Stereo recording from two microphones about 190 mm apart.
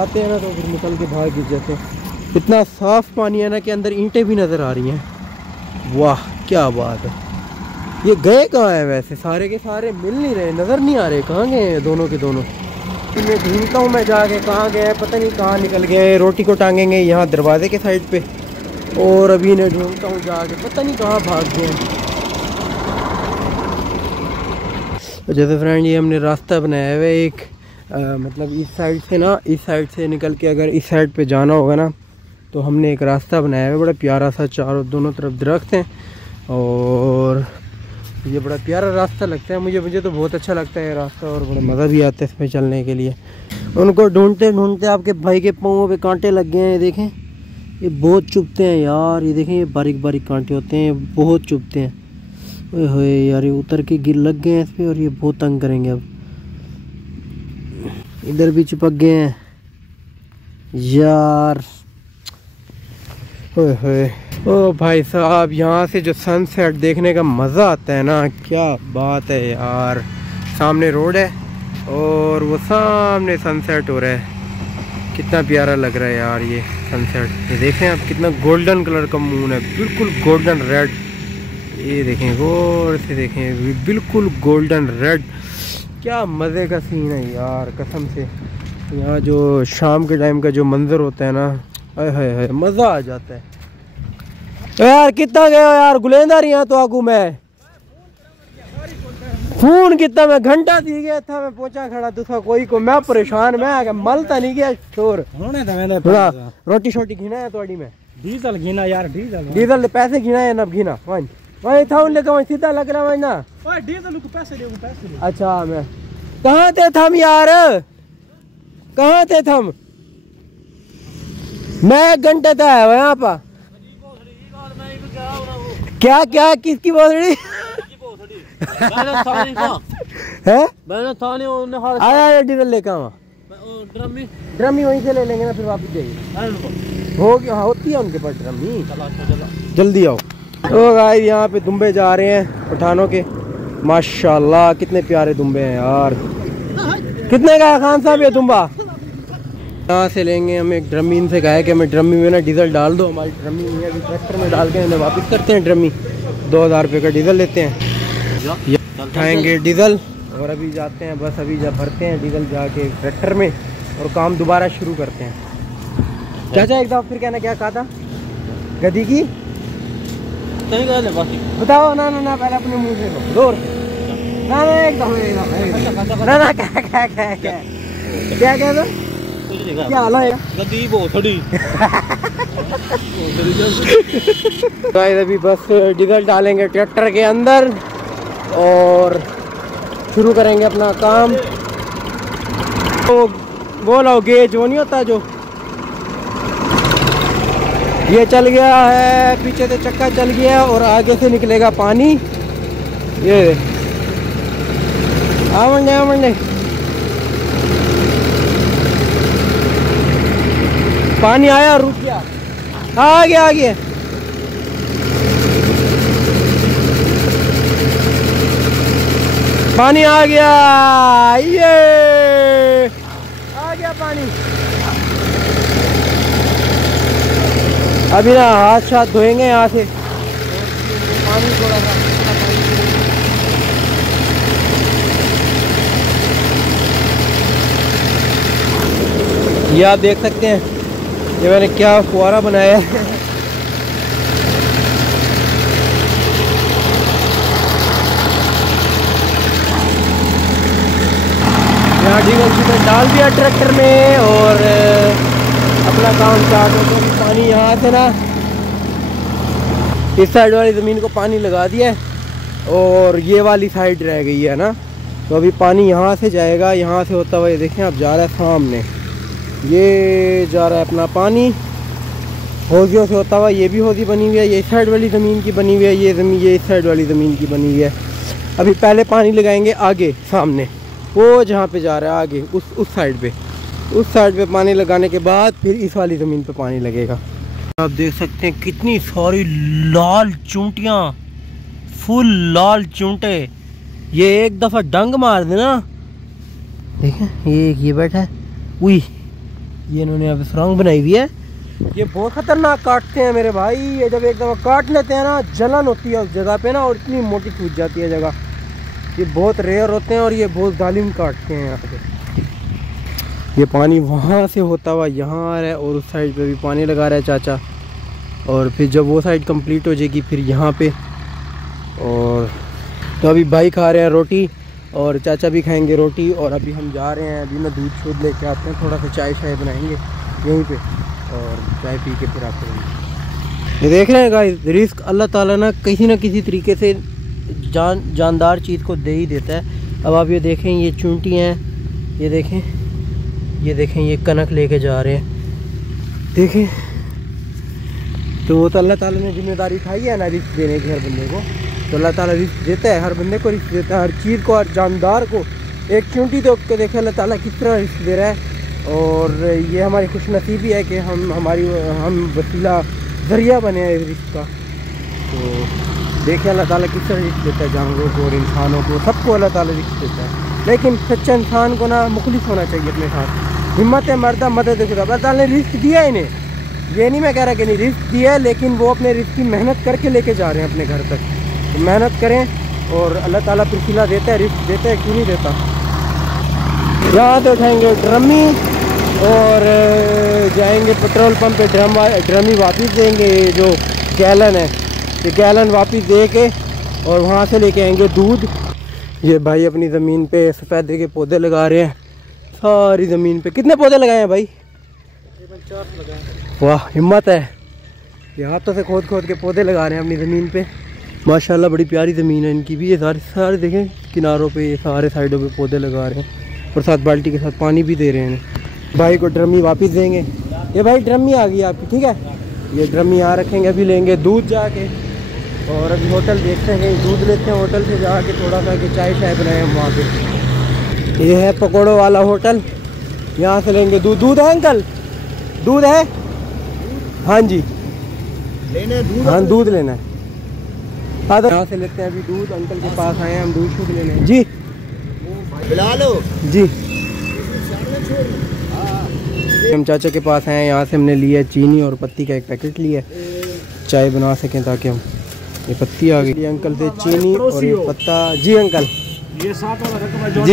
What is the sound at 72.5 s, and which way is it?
Speech, centre (ahead or behind).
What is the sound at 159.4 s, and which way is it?
Speech, 15° right (ahead or behind).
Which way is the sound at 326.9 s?
20° right (ahead or behind).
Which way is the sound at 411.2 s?
20° right (ahead or behind).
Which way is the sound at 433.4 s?
15° left (ahead or behind).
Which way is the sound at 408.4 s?
50° right (ahead or behind).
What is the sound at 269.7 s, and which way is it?
Speech, 15° right (ahead or behind).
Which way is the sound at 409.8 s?
5° left (ahead or behind).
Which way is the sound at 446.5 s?
15° right (ahead or behind).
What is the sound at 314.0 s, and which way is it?
Speech, 35° left (ahead or behind).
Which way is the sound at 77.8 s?
5° left (ahead or behind).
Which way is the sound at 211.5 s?
10° left (ahead or behind).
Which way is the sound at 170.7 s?
25° right (ahead or behind).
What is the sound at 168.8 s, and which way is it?
Speech, 15° right (ahead or behind).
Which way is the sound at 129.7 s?
15° left (ahead or behind).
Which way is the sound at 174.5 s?
15° right (ahead or behind).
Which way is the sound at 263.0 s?
25° left (ahead or behind).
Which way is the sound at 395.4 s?
20° left (ahead or behind).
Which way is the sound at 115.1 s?
15° right (ahead or behind).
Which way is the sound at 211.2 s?
5° right (ahead or behind).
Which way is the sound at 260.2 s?
Centre (ahead or behind).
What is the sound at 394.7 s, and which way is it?
Vehicle, 65° right (ahead or behind).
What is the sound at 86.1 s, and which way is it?
Speech, 5° right (ahead or behind).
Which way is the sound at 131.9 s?
40° left (ahead or behind).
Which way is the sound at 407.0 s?
15° right (ahead or behind).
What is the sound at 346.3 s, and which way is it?
Speech, 10° left (ahead or behind).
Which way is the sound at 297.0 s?
10° left (ahead or behind).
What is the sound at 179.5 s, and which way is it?
Speech, 30° right (ahead or behind).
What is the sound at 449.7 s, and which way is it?
Speech, 10° left (ahead or behind).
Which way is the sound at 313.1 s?
15° left (ahead or behind).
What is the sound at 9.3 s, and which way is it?
Speech, 15° right (ahead or behind).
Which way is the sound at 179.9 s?
20° right (ahead or behind).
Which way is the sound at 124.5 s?
10° right (ahead or behind).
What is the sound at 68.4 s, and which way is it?
Speech, 40° right (ahead or behind).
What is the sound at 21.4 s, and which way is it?
Vehicle, 45° right (ahead or behind).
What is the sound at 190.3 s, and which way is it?
Speech, 25° left (ahead or behind).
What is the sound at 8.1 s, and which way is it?
Speech, 20° left (ahead or behind).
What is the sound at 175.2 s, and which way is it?
Speech, 60° right (ahead or behind).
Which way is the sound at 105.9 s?
25° left (ahead or behind).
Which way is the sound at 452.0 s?
15° right (ahead or behind).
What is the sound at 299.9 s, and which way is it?
Speech, 25° left (ahead or behind).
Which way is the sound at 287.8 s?
15° right (ahead or behind).